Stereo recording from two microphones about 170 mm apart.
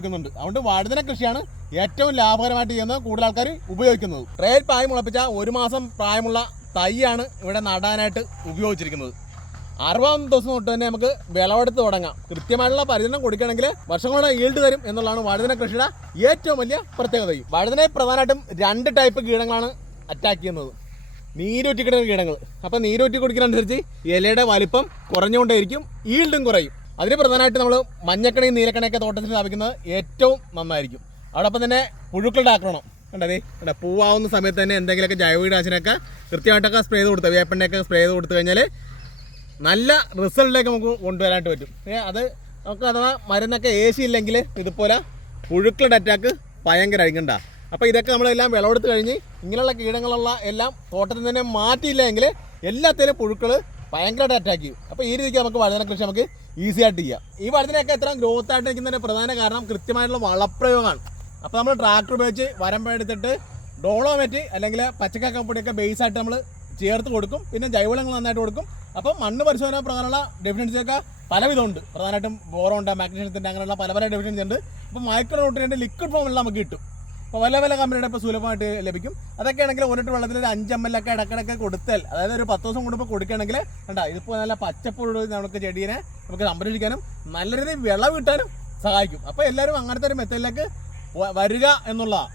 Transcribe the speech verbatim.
അതുകൊണ്ട് വഴുതന കൃഷിയാണ് ഏറ്റവും ലാഭകരമായിട്ട് ചെയ്യുന്നത്, കൂടുതൽ ആൾക്കാർ ഉപയോഗിക്കുന്നത്. ട്രയൽ പായ് മുളപ്പിച്ച ഒരു മാസം പ്രായമുള്ള തൈയാണ് ഇവിടെ നടാനായിട്ട് ഉപയോഗിച്ചിരിക്കുന്നത്. അറുപതാം ദിവസം തൊട്ട് തന്നെ നമുക്ക് വിളവെടുത്ത് തുടങ്ങാം. കൃത്യമായിട്ടുള്ള പരിചരണം കൊടുക്കുകയാണെങ്കിൽ വർഷങ്ങളുടെ ഈൽഡ് തരും എന്നുള്ളതാണ് വഴുതന കൃഷിയുടെ ഏറ്റവും വലിയ പ്രത്യേകതയും. വഴുതനയെ പ്രധാനമായിട്ടും രണ്ട് ടൈപ്പ് കീടങ്ങളാണ് അറ്റാക്ക് ചെയ്യുന്നത്. നീരൂറ്റി കിടക്കുന്ന കീടങ്ങൾ. അപ്പോൾ നീരൂറ്റി കുടിക്കുന്നതനുസരിച്ച് ഇലയുടെ വലിപ്പം കുറഞ്ഞുകൊണ്ടേയിരിക്കും, ഈൽഡും കുറയും. അതിന് പ്രധാനമായിട്ട് നമ്മൾ മഞ്ഞക്കണയും നീലക്കണയൊക്കെ തോട്ടത്തിൽ സ്ഥാപിക്കുന്നത് ഏറ്റവും നന്നായിരിക്കും. അതോടൊപ്പം തന്നെ പുഴുക്കളുടെ ആക്രമണം കണ്ടതേ കണ്ട പൂവാവുന്ന സമയത്ത് തന്നെ എന്തെങ്കിലുമൊക്കെ ജൈവകീടനാശിനിയൊക്കെ കൃത്യമായിട്ടൊക്കെ സ്പ്രേ ചെയ്ത് കൊടുത്ത് വേപ്പെണ്ണയൊക്കെ സ്പ്രേ ചെയ്ത് കൊടുത്തു കഴിഞ്ഞാൽ നല്ല റിസൾട്ടിലേക്ക് നമുക്ക് കൊണ്ടുവരാനായിട്ട് പറ്റും. അത് നമുക്ക് അഥവാ മരുന്നൊക്കെ എ സി ഇല്ലെങ്കിൽ ഇതുപോലെ പുഴുക്കളുടെ അറ്റാക്ക് ഭയങ്കരമായിരിക്കും കണ്ട. അപ്പോൾ ഇതൊക്കെ നമ്മളെല്ലാം വിളവെടുത്ത് കഴിഞ്ഞ് ഇങ്ങനെയുള്ള കീടങ്ങളുള്ള എല്ലാം തോട്ടത്തിൽ തന്നെ മാറ്റിയില്ല എങ്കിൽ എല്ലാത്തിലും പുഴുക്കൾ ഭയങ്കരമായിട്ട് അറ്റാക്ക് ചെയ്യും. അപ്പോൾ ഈ രീതിക്ക് നമുക്ക് വഴുതന കൃഷി നമുക്ക് ഈസി ആയിട്ട് ചെയ്യാം. ഈ വഴുതനയൊക്കെ എത്ര ഗ്രോത്ത് ആയിട്ട് നിൽക്കുന്നതിൻ്റെ പ്രധാന കാരണം കൃത്യമായിട്ടുള്ള വളപ്രയോഗമാണ്. അപ്പോൾ നമ്മൾ ട്രാക്ടർ ഉപയോഗിച്ച് വരമ്പെടുത്തിട്ട് ഡോളോമെറ്റ് അല്ലെങ്കിൽ പച്ചക്കപ്പൊടിയൊക്കെ ബേസായിട്ട് നമ്മൾ ചേർത്ത് കൊടുക്കും. പിന്നെ ജൈവവളങ്ങൾ നന്നായിട്ട് കൊടുക്കും. അപ്പം മണ്ണ് പരിശോധന പ്രകാരമുള്ള ഡെഫിഷ്യൻസിയൊക്കെ പലവിധമുണ്ട്. പ്രധാനമായിട്ടും ബോറോണ്ട്, മാഗ്നീഷ്യത്തിൻ്റെ അങ്ങനെയുള്ള പല പല ഡെഫിഷ്യൻസി ഉണ്ട്. അപ്പോൾ മൈക്രോ ന്യൂട്രിയൻ്റ് ലിക്വിഡ് ഫോമിലെല്ലാം നമുക്ക് കിട്ടും. അപ്പോൾ പല പല കമ്പനിയുടെ ഇപ്പോൾ സുലഭമായിട്ട് ലഭിക്കും. അതൊക്കെ ആണെങ്കിൽ ഒരു ലിറ്റർ വെള്ളത്തിൽ ഒരു അഞ്ച് എം എൽ ഒക്കെ ഇടക്കിടക്ക് കൊടുത്താൽ, അതായത് ഒരു പത്ത് ദിവസം കൂടുമ്പോൾ കൊടുക്കുകയാണെങ്കിൽ കണ്ടാ ഇതിപ്പോൾ നല്ല പച്ചപ്പുഴ നമുക്ക് ചെടീനെ നമുക്ക് സംരക്ഷിക്കാനും നല്ല രീതിയിൽ വിളവ് കിട്ടാനും സഹായിക്കും. അപ്പോൾ എല്ലാവരും അങ്ങനത്തെ ഒരു മെത്തേഡിലേക്ക് വരിക എന്നുള്ളതാണ്.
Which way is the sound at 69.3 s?
30° left (ahead or behind).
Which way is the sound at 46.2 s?
75° left (ahead or behind).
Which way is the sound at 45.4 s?
60° left (ahead or behind).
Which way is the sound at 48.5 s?
35° left (ahead or behind).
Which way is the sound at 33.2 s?
50° left (ahead or behind).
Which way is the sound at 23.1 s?
35° left (ahead or behind).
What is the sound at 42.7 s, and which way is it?
A man's voice, 25° left (ahead or behind).